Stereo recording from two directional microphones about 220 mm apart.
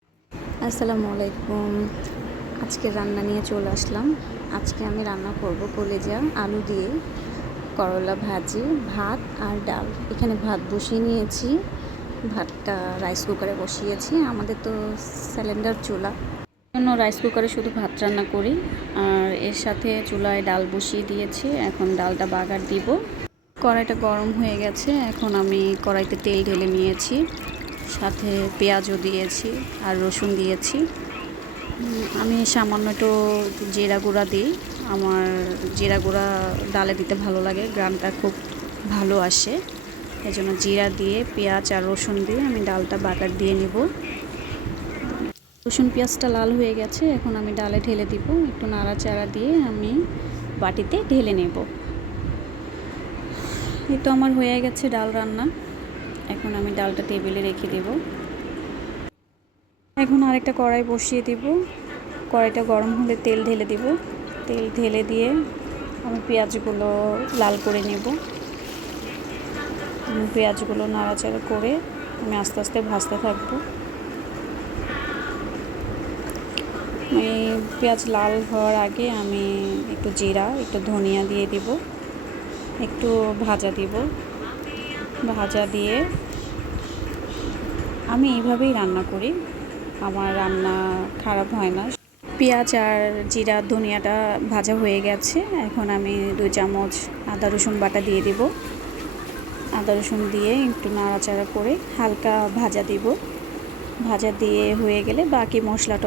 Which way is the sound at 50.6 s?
30° right (ahead or behind).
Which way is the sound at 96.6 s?
30° right (ahead or behind).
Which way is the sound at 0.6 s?
15° right (ahead or behind).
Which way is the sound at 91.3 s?
20° right (ahead or behind).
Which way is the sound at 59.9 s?
30° right (ahead or behind).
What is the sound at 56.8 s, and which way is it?
Speech, 15° right (ahead or behind).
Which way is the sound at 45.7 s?
30° right (ahead or behind).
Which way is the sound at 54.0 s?
20° right (ahead or behind).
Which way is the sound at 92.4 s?
30° right (ahead or behind).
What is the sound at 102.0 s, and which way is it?
A woman's voice, 30° right (ahead or behind).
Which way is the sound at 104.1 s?
30° right (ahead or behind).